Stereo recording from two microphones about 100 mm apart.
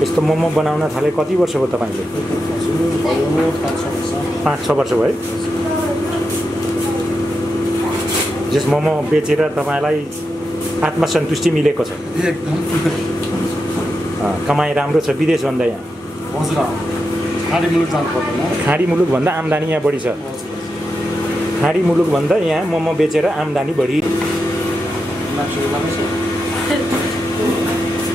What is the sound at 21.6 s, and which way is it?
Speech, 5° right (ahead or behind).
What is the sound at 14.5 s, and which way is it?
Speech, 5° right (ahead or behind).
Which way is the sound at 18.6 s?
15° right (ahead or behind).